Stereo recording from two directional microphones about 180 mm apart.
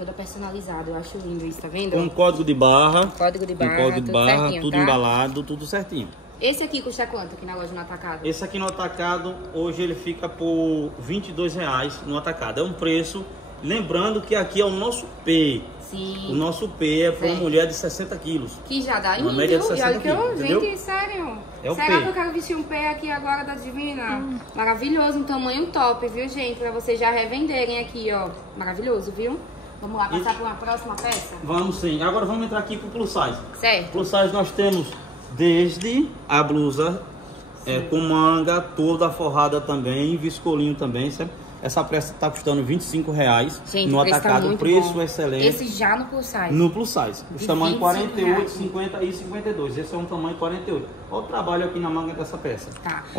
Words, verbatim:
Toda personalizada, eu acho lindo isso, tá vendo? Com código de barra. Código de barra, código de tudo, barra, certinho, tudo tá? embalado, tudo certinho. Esse aqui custa quanto aqui na loja no atacado? Esse aqui no atacado, hoje ele fica por vinte e dois reais no atacado. É um preço, lembrando que aqui é o nosso P. Sim. O nosso P é para uma mulher de sessenta quilos. Que já dá uma média de sessenta quilos, entendeu? Gente, sério. É o Será P. que eu quero vestir um P aqui agora da Divina? Hum. Maravilhoso, um tamanho top, viu, gente? Para vocês já revenderem aqui, ó. Maravilhoso, viu? Vamos lá, passar para uma próxima peça? Vamos sim. Agora vamos entrar aqui pro plus size. Certo. Plus size nós temos desde a blusa é, com manga toda forrada também, viscolinho também, certo? Essa peça tá custando vinte e cinco reais. Gente, no atacado, tá preço bom. excelente. Esse já no plus size? No plus size. Os tamanhos quarenta e oito, cinquenta e cinquenta e dois. Esse é um tamanho quarenta e oito. Olha o trabalho aqui na manga dessa peça. Tá.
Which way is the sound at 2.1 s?
35° right (ahead or behind).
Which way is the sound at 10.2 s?
25° right (ahead or behind).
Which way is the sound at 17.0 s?
25° right (ahead or behind).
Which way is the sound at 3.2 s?
55° left (ahead or behind).